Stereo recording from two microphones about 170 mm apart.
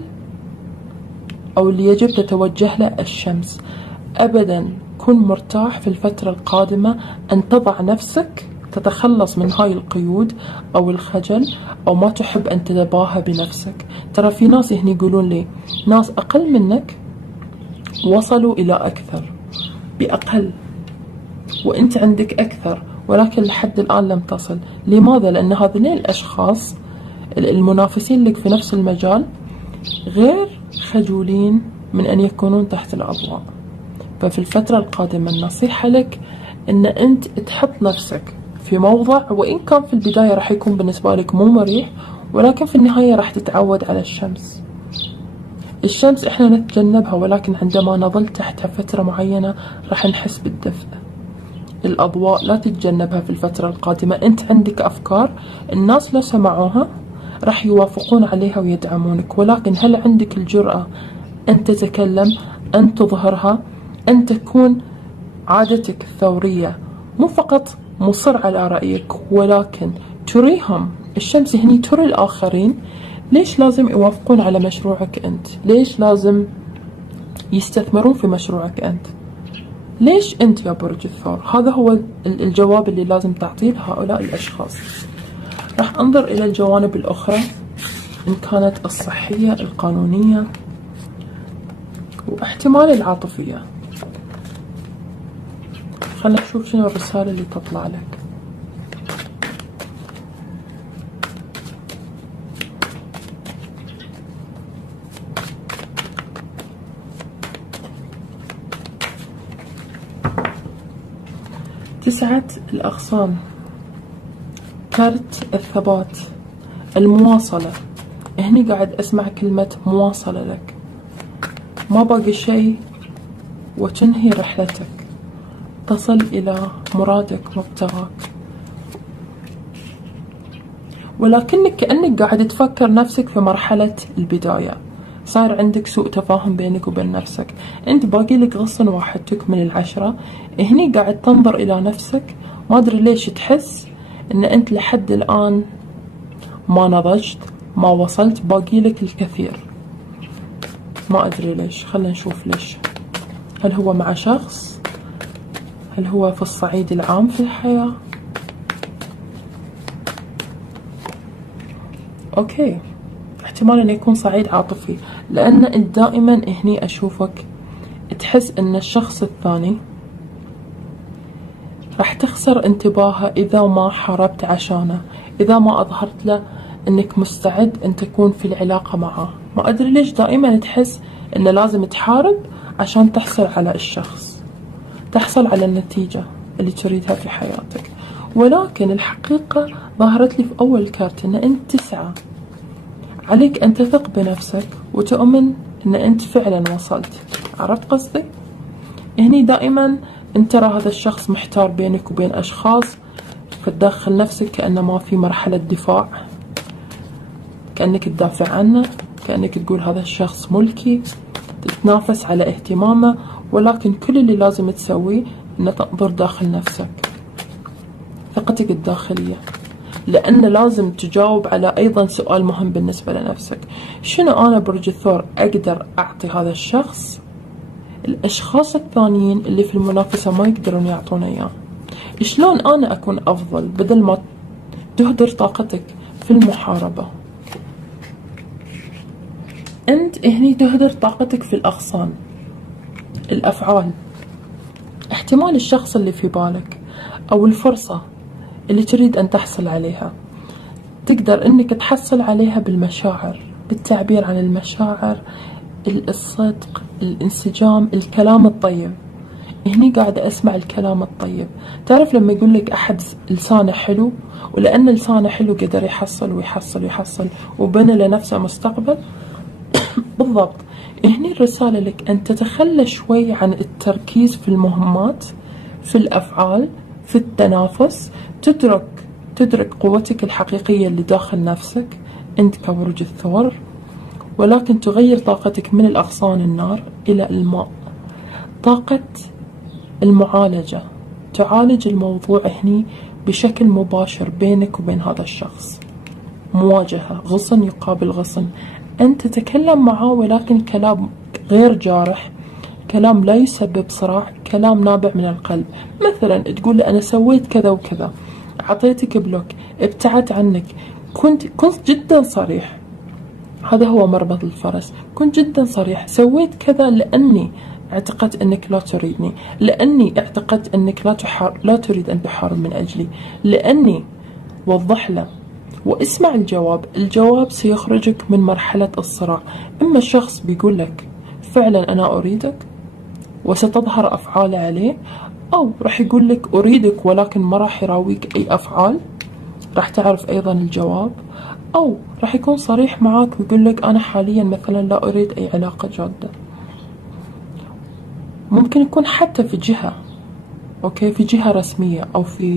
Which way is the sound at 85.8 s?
35° right (ahead or behind).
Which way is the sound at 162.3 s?
45° right (ahead or behind).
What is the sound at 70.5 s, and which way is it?
A woman's voice, 35° right (ahead or behind).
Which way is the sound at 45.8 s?
30° right (ahead or behind).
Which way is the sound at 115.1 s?
35° right (ahead or behind).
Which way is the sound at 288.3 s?
35° right (ahead or behind).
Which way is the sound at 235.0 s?
40° right (ahead or behind).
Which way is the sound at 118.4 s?
35° right (ahead or behind).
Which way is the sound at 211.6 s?
35° right (ahead or behind).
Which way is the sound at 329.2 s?
35° right (ahead or behind).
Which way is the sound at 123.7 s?
35° right (ahead or behind).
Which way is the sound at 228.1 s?
35° right (ahead or behind).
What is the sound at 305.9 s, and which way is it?
Speech, 40° right (ahead or behind).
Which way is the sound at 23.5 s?
30° right (ahead or behind).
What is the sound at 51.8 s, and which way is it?
Speech, 30° right (ahead or behind).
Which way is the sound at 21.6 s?
40° right (ahead or behind).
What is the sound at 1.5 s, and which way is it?
Speech, 30° right (ahead or behind).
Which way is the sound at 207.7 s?
35° right (ahead or behind).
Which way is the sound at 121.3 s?
25° right (ahead or behind).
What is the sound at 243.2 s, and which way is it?
A woman's voice, 35° right (ahead or behind).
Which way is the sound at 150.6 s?
35° right (ahead or behind).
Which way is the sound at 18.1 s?
40° right (ahead or behind).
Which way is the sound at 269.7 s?
30° right (ahead or behind).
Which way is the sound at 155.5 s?
35° right (ahead or behind).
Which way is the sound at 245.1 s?
30° right (ahead or behind).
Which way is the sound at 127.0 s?
35° right (ahead or behind).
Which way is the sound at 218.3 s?
35° right (ahead or behind).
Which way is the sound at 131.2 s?
40° right (ahead or behind).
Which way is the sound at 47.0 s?
30° right (ahead or behind).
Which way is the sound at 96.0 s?
35° right (ahead or behind).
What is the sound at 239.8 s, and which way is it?
Speech, 50° right (ahead or behind).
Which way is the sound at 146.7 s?
40° right (ahead or behind).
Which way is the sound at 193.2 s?
35° right (ahead or behind).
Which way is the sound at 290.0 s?
35° right (ahead or behind).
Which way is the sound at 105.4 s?
25° right (ahead or behind).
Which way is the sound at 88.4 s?
25° right (ahead or behind).